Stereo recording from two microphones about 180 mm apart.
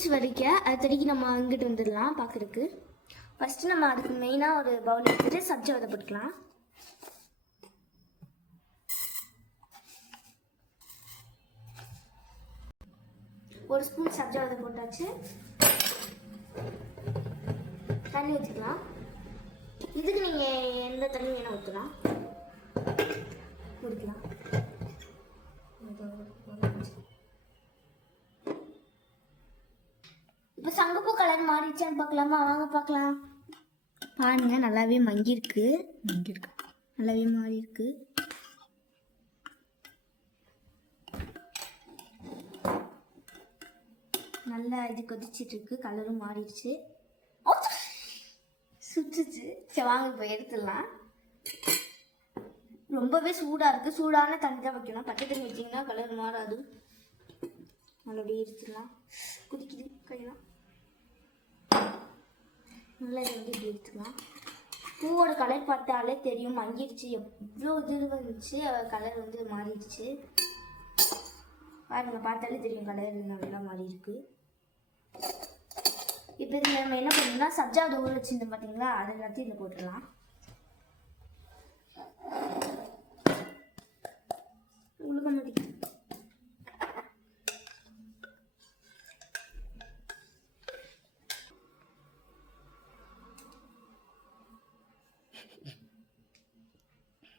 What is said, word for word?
வரைக்க அடுத்தடிக்கு நம்ம அங்கிட்டு வந்துடலாம் பார்க்குறதுக்கு. ஃபஸ்ட்டு நம்ம அதுக்கு மெயினாக ஒரு பவுல் எடுத்துட்டு சப்ஜா விதை போட்டுக்கலாம். ஒரு ஸ்பூன் சப்ஜா விதை போட்டாச்சு. தண்ணி ஊற்றிக்கலாம். இதுக்கு நீங்கள் எந்த தண்ணி வேணால் ஊற்றலாம். குடிக்கலாம். இப்போ சங்கப்பூ கலர் மாறிடுச்சான்னு பார்க்கலாமா? வாங்க பார்க்கலாம். பாருங்க, நல்லாவே மங்கிருக்கு மங்கிருக்கு நல்லாவே மாறி இருக்கு. நல்லா இது கொதிச்சிட்டு இருக்கு. கலரும் மாறிடுச்சு. சுற்றுச்சு. சரி வாங்க இப்போ எடுத்துடலாம். ரொம்பவே சூடாக இருக்குது. சூடான தண்ணி தான் வைக்கணும். பச்சை தண்ணி வச்சிங்கன்னா கலர் மாறாது. நல்லபடியே எடுத்துடலாம். குதிக்குது கையெல்லாம். நல்லா இது வந்து இப்படி எடுத்துக்கலாம். பூவோட கலர் பார்த்தாலே தெரியும் மங்கிடுச்சு. எவ்வளோ இது வந்துச்சு, கலர் வந்து மாறிடுச்சு. பாருங்க, பார்த்தாலே தெரியும் கலர் நல்லா மாறி இருக்கு. இப்போ இதில் நம்ம என்ன பண்ணணும்னா சப்ஜா விதை ஊற வச்சுருந்தோம் பார்த்தீங்களா, அதை எல்லாத்தையும் இதில் போட்டுடலாம். உழுக மாட்டேங்குது.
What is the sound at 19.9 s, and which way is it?
Music, 15° left (ahead or behind).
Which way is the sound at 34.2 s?
60° left (ahead or behind).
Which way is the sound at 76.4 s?
15° left (ahead or behind).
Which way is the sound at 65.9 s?
15° left (ahead or behind).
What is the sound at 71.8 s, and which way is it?
A woman's voice, 15° left (ahead or behind).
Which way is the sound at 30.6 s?
25° left (ahead or behind).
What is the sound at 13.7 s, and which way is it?
A woman's voice, 20° left (ahead or behind).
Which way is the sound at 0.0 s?
60° left (ahead or behind).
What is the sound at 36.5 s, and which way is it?
Speech, 70° left (ahead or behind).